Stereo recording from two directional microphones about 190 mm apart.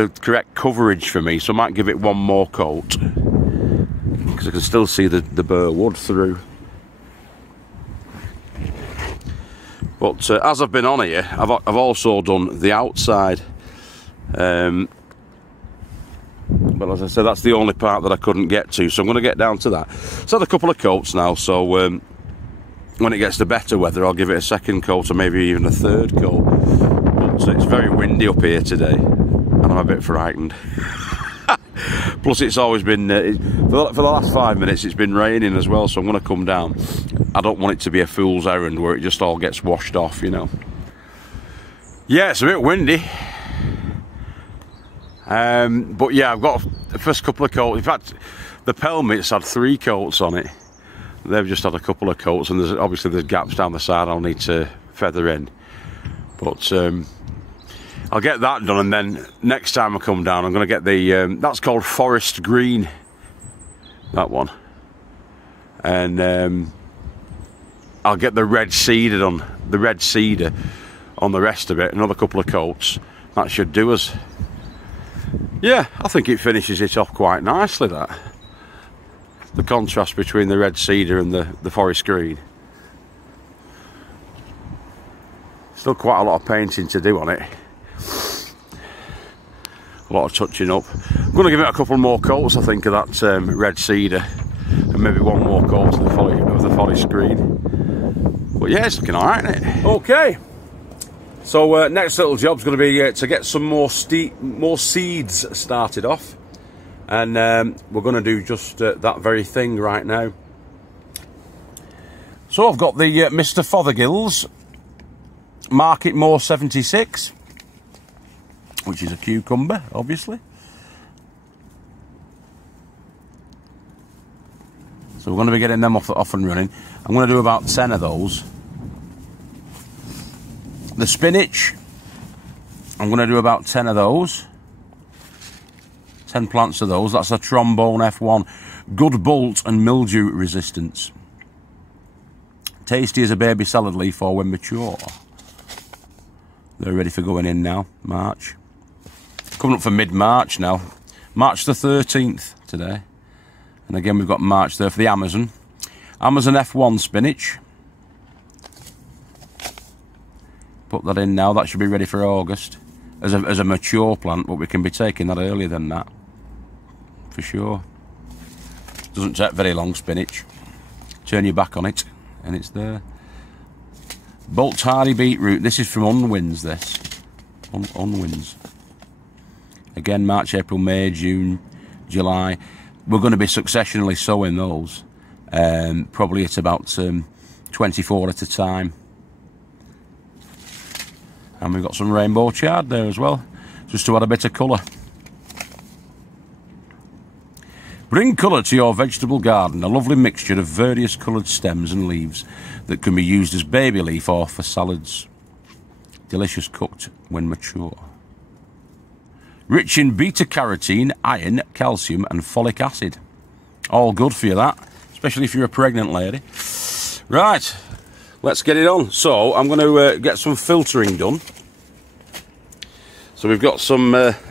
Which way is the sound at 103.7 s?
15° left (ahead or behind).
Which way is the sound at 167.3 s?
5° right (ahead or behind).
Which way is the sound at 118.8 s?
15° right (ahead or behind).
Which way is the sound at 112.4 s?
15° right (ahead or behind).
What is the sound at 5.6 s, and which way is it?
Speech, 15° left (ahead or behind).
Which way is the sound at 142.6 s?
15° right (ahead or behind).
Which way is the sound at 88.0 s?
15° right (ahead or behind).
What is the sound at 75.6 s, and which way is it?
Speech, 5° right (ahead or behind).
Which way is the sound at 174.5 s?
5° right (ahead or behind).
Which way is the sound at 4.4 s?
10° right (ahead or behind).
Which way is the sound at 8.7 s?
15° left (ahead or behind).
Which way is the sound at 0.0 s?
Centre (ahead or behind).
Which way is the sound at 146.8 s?
15° right (ahead or behind).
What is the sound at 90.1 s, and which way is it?
Speech, 5° right (ahead or behind).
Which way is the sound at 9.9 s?
10° left (ahead or behind).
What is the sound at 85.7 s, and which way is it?
Speech, 15° right (ahead or behind).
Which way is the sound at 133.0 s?
15° right (ahead or behind).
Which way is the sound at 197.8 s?
10° right (ahead or behind).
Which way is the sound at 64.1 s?
5° right (ahead or behind).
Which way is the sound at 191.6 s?
5° right (ahead or behind).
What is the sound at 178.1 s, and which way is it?
Speech, 15° right (ahead or behind).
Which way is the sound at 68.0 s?
Centre (ahead or behind).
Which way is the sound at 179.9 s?
5° right (ahead or behind).